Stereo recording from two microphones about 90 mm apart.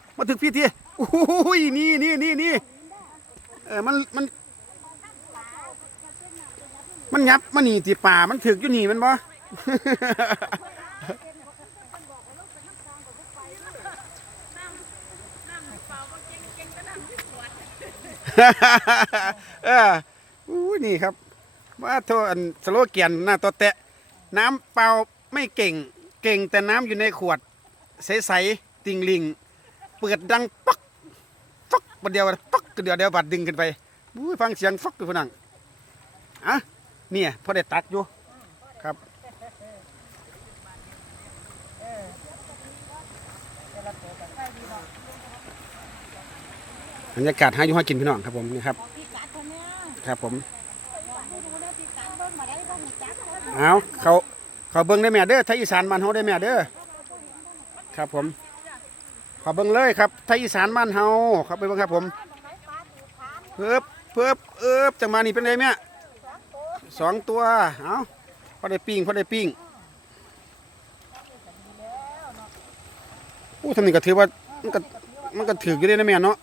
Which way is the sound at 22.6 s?
20° right (ahead or behind).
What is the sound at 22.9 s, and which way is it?
Speech, 5° right (ahead or behind).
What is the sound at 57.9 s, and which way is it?
Speech, 10° right (ahead or behind).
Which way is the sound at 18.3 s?
Centre (ahead or behind).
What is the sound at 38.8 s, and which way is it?
Speech, 10° right (ahead or behind).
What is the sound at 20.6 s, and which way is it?
Speech, 30° right (ahead or behind).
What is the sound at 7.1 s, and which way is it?
A man's voice, 40° right (ahead or behind).